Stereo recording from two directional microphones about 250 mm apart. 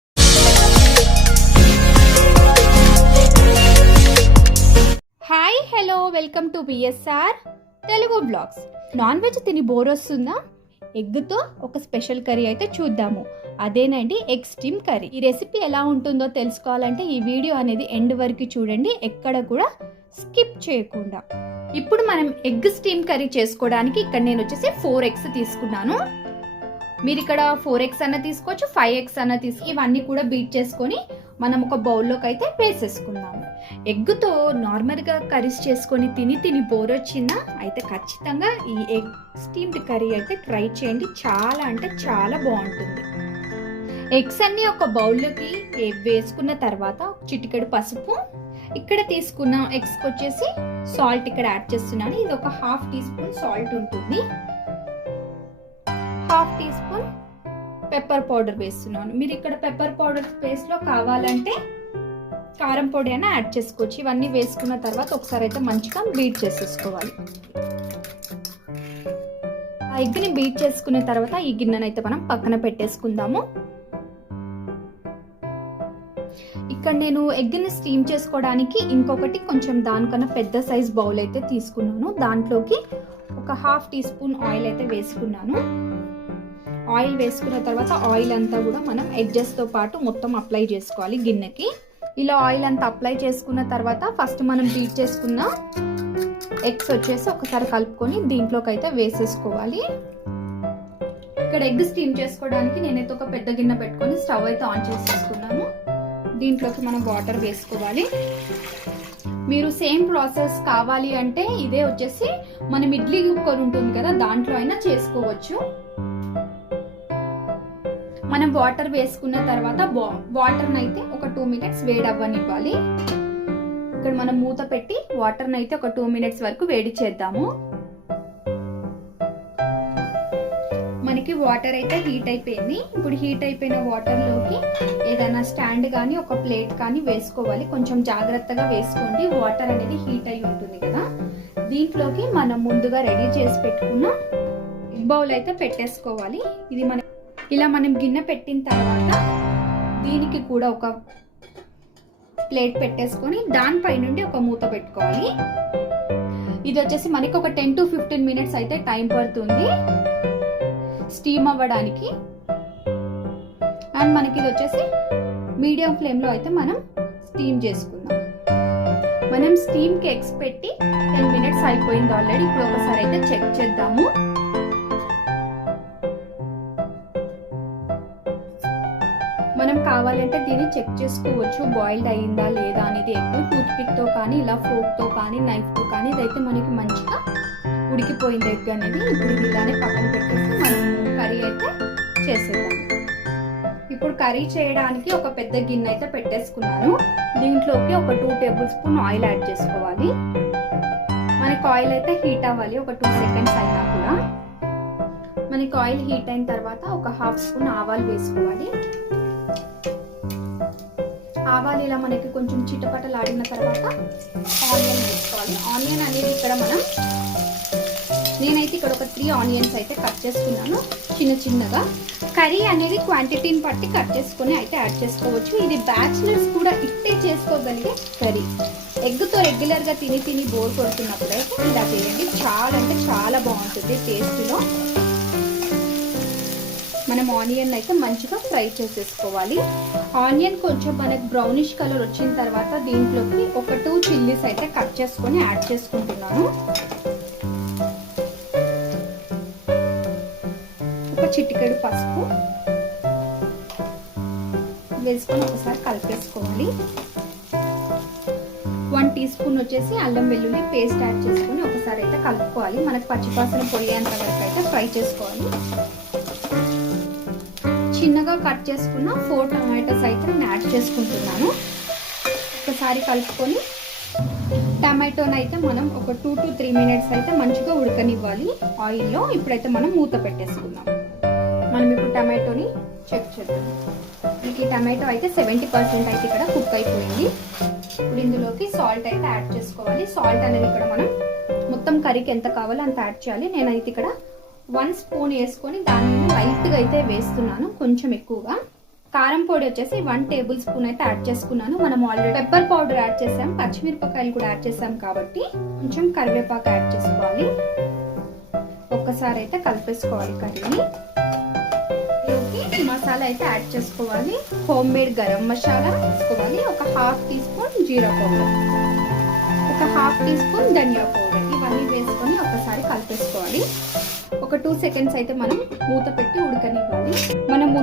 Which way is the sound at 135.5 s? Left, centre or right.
Centre.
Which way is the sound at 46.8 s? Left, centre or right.
Right.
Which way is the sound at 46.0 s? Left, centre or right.
Right.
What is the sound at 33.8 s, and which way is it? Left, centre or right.
A woman's voice, right.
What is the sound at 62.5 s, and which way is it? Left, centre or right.
A woman's voice, right.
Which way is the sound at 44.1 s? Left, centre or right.
Centre.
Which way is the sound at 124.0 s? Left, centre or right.
Centre.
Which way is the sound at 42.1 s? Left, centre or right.
Right.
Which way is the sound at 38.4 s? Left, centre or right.
Right.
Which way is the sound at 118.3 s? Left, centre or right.
Centre.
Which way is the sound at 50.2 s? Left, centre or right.
Centre.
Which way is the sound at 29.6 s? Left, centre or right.
Centre.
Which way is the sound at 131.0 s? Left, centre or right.
Right.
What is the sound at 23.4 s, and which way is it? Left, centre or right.
Speech, centre.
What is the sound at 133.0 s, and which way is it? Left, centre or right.
Speech, right.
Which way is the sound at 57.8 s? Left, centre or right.
Right.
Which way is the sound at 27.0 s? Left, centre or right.
Centre.